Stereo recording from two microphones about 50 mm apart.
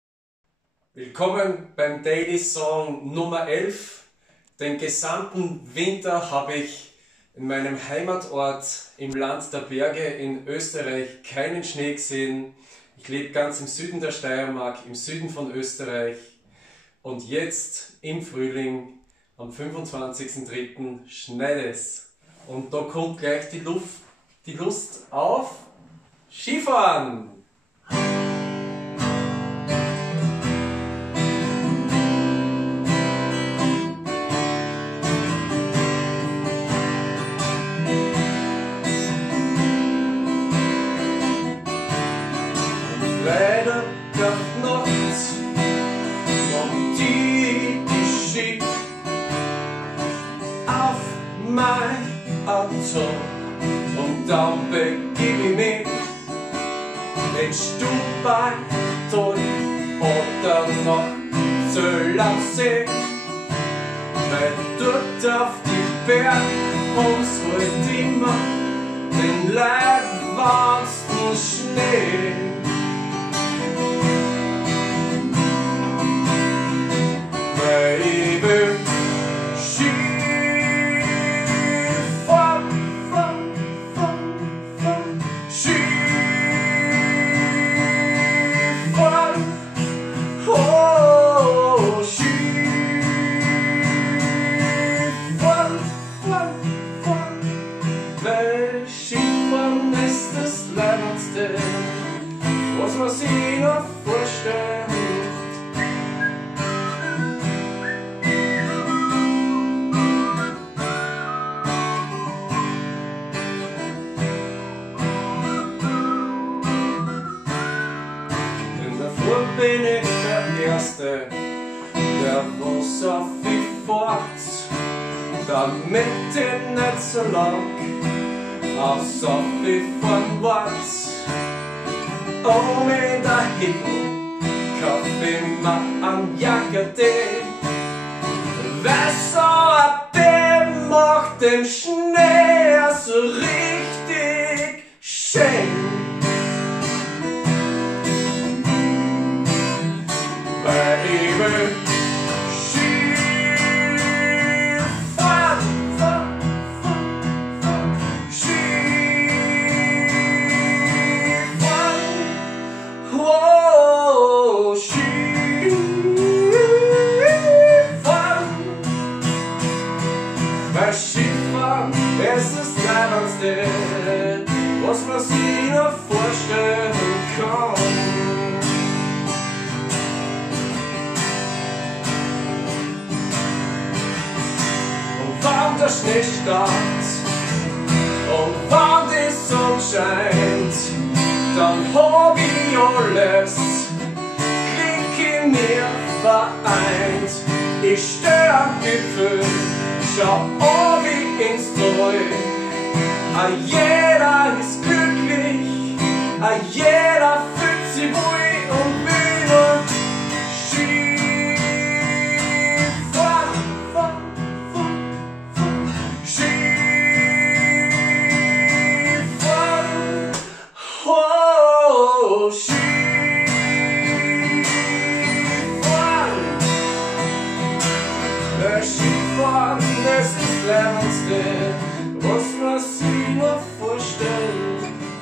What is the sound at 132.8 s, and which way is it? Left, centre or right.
Music, centre.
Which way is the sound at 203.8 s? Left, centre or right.
Left.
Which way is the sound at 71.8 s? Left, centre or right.
Centre.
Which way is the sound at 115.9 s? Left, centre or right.
Centre.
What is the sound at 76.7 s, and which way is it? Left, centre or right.
Music, centre.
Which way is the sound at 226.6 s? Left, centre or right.
Centre.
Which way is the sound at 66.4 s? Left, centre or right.
Centre.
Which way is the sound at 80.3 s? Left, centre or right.
Centre.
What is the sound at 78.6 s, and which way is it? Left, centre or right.
Music, left.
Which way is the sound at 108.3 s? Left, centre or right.
Centre.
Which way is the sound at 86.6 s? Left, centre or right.
Centre.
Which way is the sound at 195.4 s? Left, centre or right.
Centre.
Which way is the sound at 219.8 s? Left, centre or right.
Left.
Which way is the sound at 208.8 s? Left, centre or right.
Centre.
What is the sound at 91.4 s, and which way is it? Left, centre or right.
Music, centre.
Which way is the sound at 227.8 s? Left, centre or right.
Centre.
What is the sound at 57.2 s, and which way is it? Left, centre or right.
Music, centre.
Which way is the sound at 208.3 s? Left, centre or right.
Left.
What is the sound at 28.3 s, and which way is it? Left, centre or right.
Music, centre.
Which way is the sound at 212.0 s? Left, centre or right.
Centre.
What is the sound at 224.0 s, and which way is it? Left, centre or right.
Music, centre.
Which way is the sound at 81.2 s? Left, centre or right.
Left.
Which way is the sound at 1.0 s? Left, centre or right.
Centre.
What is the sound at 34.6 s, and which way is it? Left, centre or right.
Music, centre.